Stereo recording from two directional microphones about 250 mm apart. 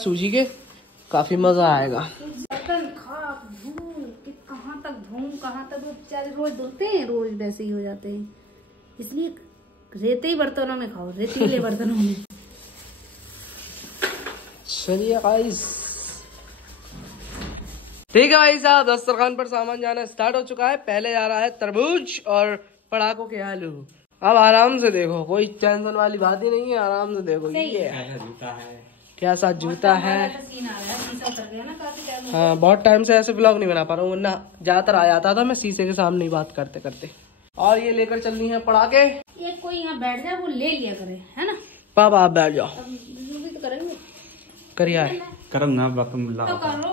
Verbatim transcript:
सूजी के काफी मजा आएगा। कहाँ तक धूम कहाँ तक वो बेचारे रोज धोते हैं, रोज वैसे ही हो जाते हैं, इसलिए रेते ही बर्तनों में खाओ, रेतीले बर्तनों में। चलिए गाइस, ठीक है भाई साहब, दस्तरखान पर सामान जाना स्टार्ट हो चुका है। पहले जा रहा है तरबूज और पड़ाकों के आलू। अब आराम से देखो, कोई टेंशन वाली बात ही नहीं है, आराम से देखो। ये जूता है, क्या साथ जूता है। हाँ, बहुत टाइम से ऐसे ब्लॉग नहीं बना पा रहा हूँ, वरना ज्यादातर आ जाता था मैं शीशे के सामने ही बात करते करते। और ये लेकर चलनी है पड़ाके। ये कोई यहाँ बैठ जाए वो ले लिया करे, है ना पापा? आप बैठ जाओ, तो करेंगे करिए करम ना बाप।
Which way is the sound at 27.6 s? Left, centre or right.
Centre.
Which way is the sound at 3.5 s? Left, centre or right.
Centre.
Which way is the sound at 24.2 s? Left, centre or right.
Centre.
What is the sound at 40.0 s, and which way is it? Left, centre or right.
A woman's voice, centre.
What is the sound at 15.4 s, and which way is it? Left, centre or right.
Snake, centre.